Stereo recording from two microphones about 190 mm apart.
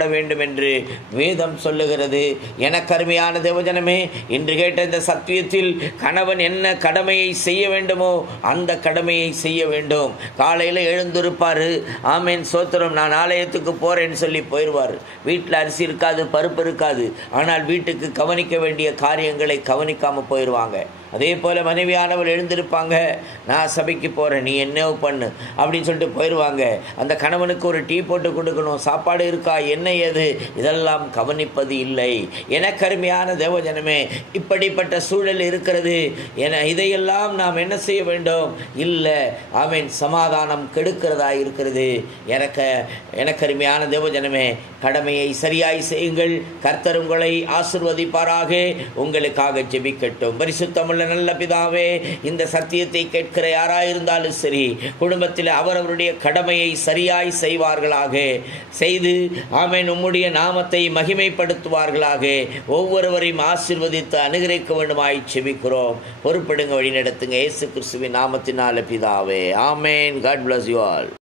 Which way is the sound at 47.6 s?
35° left (ahead or behind).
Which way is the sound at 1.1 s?
30° left (ahead or behind).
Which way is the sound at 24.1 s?
40° left (ahead or behind).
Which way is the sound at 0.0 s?
40° left (ahead or behind).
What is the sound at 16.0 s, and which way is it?
A man's voice, 30° left (ahead or behind).